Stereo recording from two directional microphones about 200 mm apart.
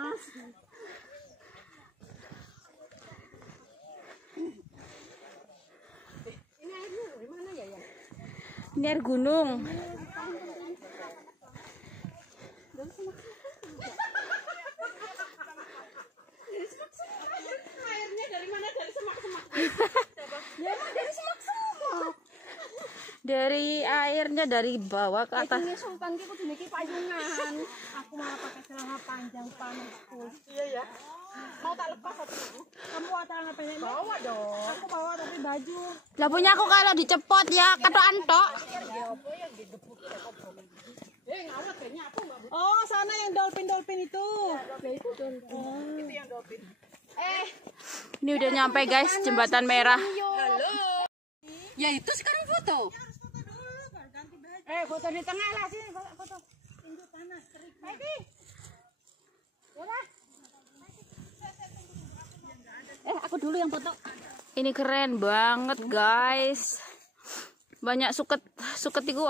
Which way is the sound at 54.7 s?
5° right (ahead or behind).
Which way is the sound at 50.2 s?
40° left (ahead or behind).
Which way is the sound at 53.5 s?
55° left (ahead or behind).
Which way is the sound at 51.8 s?
45° right (ahead or behind).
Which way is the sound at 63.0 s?
20° right (ahead or behind).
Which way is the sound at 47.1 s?
35° left (ahead or behind).